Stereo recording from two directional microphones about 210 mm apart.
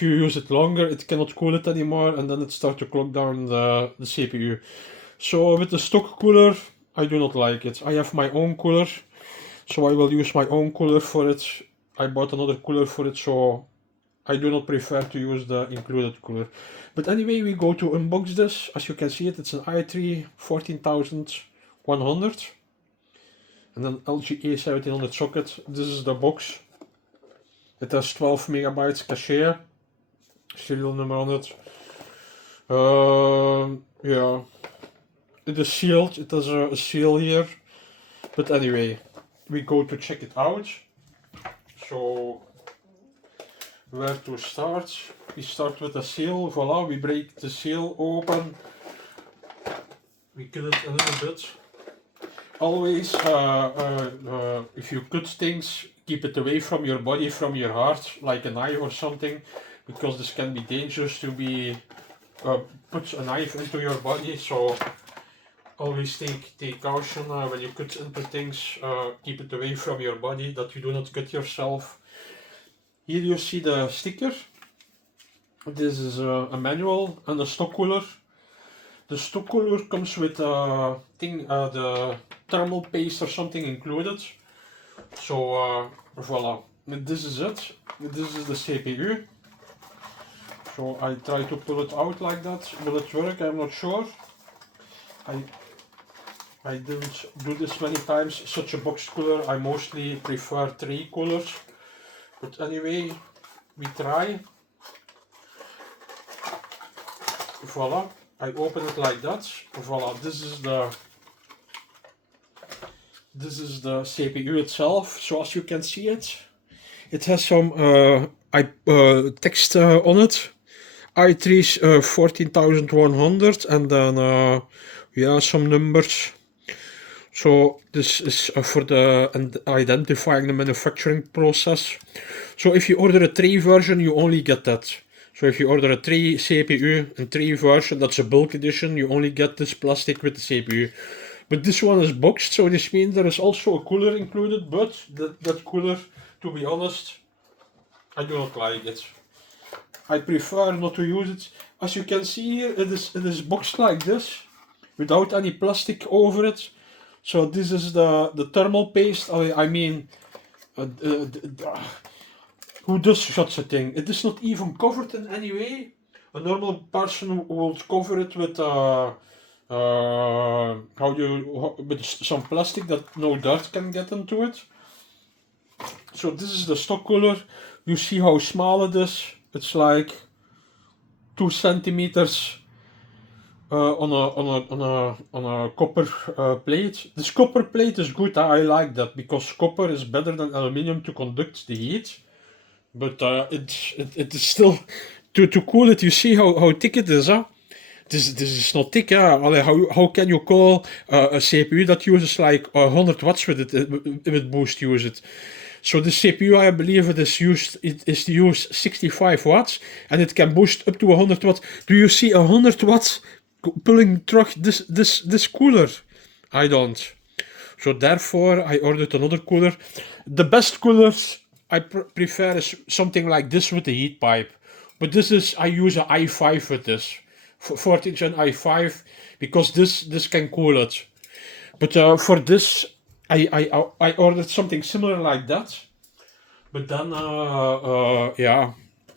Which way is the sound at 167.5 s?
20° left (ahead or behind).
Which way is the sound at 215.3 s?
55° left (ahead or behind).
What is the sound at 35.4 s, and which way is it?
Speech, 35° left (ahead or behind).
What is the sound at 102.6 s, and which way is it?
Speech, 25° left (ahead or behind).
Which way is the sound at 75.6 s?
20° left (ahead or behind).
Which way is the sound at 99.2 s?
20° left (ahead or behind).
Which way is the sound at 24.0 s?
35° left (ahead or behind).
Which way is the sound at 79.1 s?
20° left (ahead or behind).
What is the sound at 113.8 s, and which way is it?
Speech, 25° left (ahead or behind).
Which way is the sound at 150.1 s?
25° left (ahead or behind).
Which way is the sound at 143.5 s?
25° left (ahead or behind).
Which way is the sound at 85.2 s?
15° left (ahead or behind).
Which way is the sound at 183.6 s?
25° left (ahead or behind).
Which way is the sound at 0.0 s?
40° left (ahead or behind).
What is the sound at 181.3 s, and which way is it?
Speech, 25° left (ahead or behind).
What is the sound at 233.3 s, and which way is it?
Speech, 45° left (ahead or behind).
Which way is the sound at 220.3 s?
5° left (ahead or behind).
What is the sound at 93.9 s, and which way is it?
Speech, 25° left (ahead or behind).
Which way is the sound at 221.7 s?
50° left (ahead or behind).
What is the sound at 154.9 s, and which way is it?
Speech, 25° left (ahead or behind).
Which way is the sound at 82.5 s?
25° left (ahead or behind).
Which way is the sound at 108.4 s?
15° left (ahead or behind).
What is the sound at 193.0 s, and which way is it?
Speech, 30° left (ahead or behind).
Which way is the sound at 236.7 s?
10° left (ahead or behind).